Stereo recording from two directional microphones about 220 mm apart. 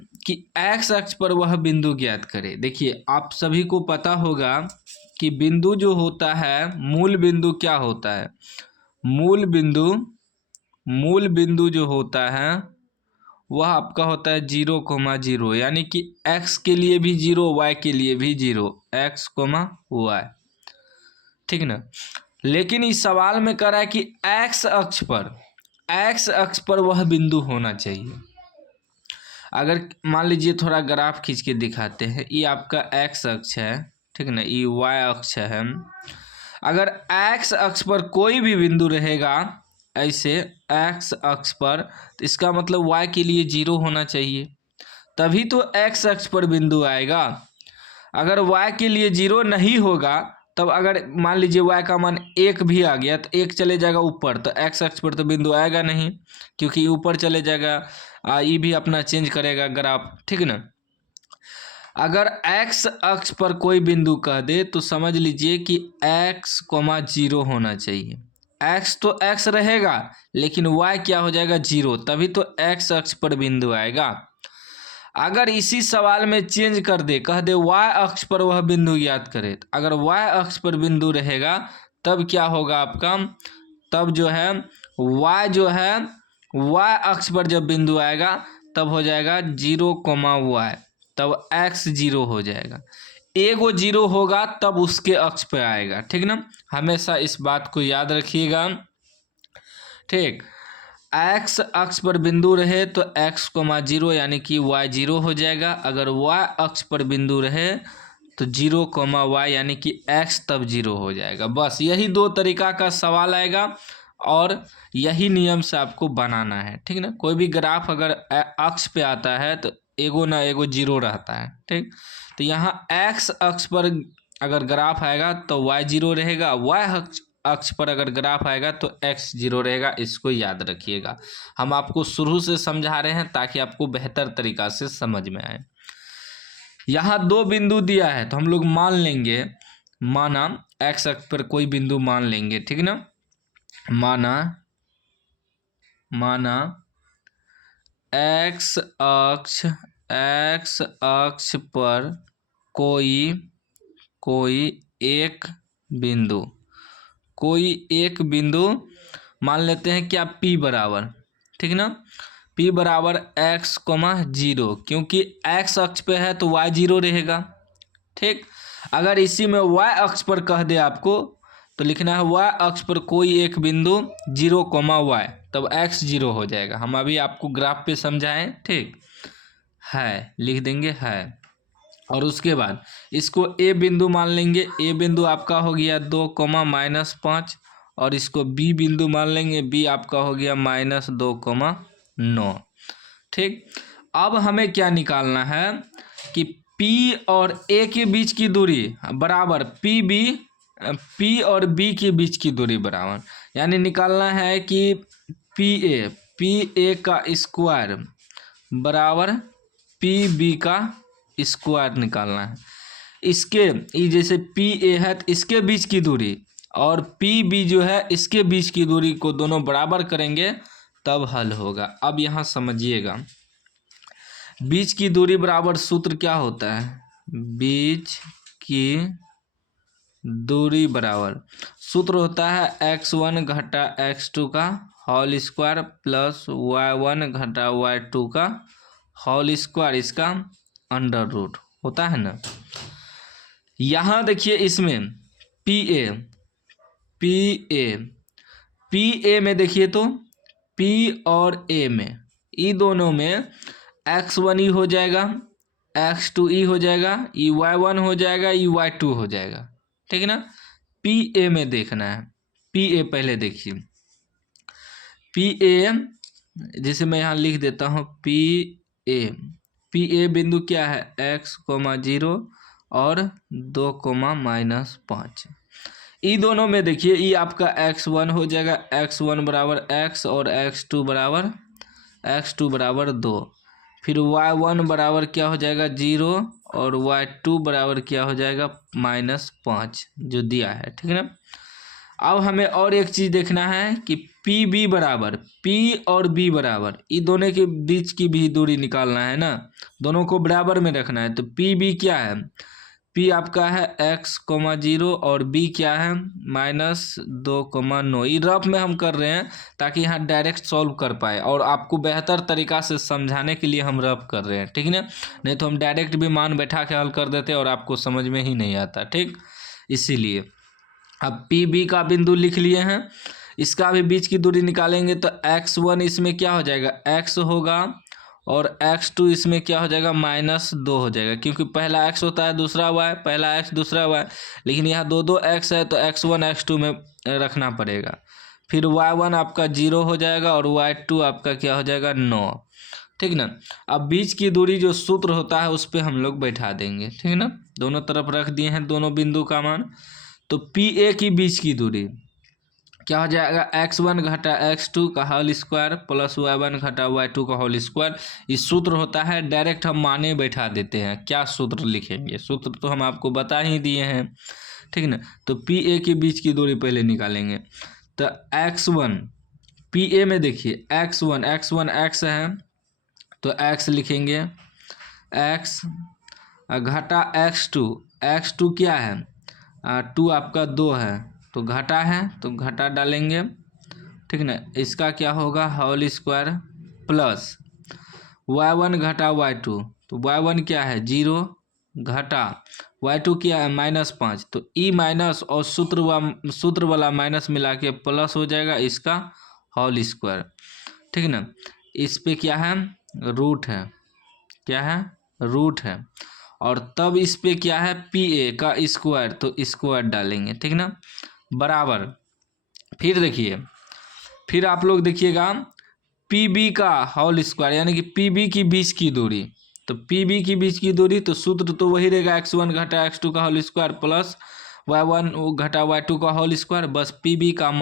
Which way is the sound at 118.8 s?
40° left (ahead or behind).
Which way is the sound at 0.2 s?
35° left (ahead or behind).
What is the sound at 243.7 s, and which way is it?
Speech, 35° left (ahead or behind).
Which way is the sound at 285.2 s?
40° left (ahead or behind).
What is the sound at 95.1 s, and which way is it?
Speech, 35° left (ahead or behind).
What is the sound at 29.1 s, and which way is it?
Speech, 40° left (ahead or behind).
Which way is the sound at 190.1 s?
40° left (ahead or behind).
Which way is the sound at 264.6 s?
40° left (ahead or behind).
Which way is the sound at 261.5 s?
40° left (ahead or behind).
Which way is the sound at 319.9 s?
40° left (ahead or behind).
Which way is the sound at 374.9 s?
45° left (ahead or behind).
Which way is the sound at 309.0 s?
40° left (ahead or behind).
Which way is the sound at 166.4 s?
40° left (ahead or behind).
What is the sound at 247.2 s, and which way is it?
Speech, 35° left (ahead or behind).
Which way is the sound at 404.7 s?
45° left (ahead or behind).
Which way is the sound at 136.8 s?
40° left (ahead or behind).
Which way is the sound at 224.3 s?
35° left (ahead or behind).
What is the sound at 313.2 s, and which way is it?
Speech, 40° left (ahead or behind).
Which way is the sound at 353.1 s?
40° left (ahead or behind).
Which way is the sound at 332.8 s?
35° left (ahead or behind).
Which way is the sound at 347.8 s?
45° left (ahead or behind).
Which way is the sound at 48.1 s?
40° left (ahead or behind).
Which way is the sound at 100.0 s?
30° left (ahead or behind).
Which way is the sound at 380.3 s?
40° left (ahead or behind).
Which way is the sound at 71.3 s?
40° left (ahead or behind).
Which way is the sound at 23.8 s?
35° left (ahead or behind).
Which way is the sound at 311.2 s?
15° left (ahead or behind).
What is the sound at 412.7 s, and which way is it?
Speech, 30° left (ahead or behind).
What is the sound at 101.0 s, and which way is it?
Speech, 40° left (ahead or behind).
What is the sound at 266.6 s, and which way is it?
Speech, 40° left (ahead or behind).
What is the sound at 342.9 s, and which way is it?
Speech, 20° left (ahead or behind).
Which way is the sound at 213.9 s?
40° left (ahead or behind).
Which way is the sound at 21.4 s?
30° left (ahead or behind).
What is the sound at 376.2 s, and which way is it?
Speech, 45° left (ahead or behind).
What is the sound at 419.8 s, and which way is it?
Speech, 40° left (ahead or behind).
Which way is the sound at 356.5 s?
45° left (ahead or behind).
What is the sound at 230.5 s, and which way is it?
Speech, 40° left (ahead or behind).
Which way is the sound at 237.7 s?
40° left (ahead or behind).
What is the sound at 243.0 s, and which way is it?
Gasp, 25° left (ahead or behind).